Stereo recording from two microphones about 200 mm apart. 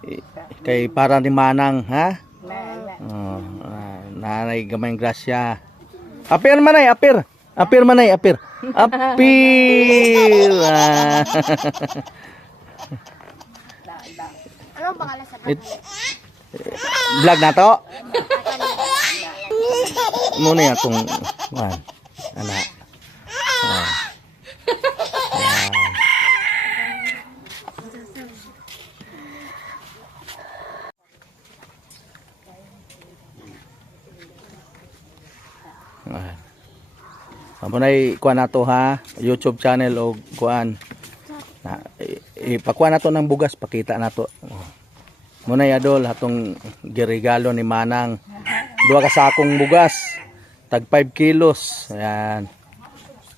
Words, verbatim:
Kay para ni Manang, ha? Oh, nanay gamay grasya. Apir manay, apir. Apir manay, apir. Apir. Ano pangalan sa It, vlog na to? Muna yan itong man. Anak. Ah. Ah. Amo nay kuan nato ha, YouTube channel o kuan. Na ipakuan nato ng bugas, pakita nato. Muna yadol hatong giregalo ni Manang. Duha ka sakong bugas, tag five kilos. Ayan.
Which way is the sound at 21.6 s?
Centre (ahead or behind).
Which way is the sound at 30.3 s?
30° right (ahead or behind).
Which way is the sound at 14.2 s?
15° left (ahead or behind).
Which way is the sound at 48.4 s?
Centre (ahead or behind).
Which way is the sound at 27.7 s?
5° right (ahead or behind).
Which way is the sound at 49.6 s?
10° right (ahead or behind).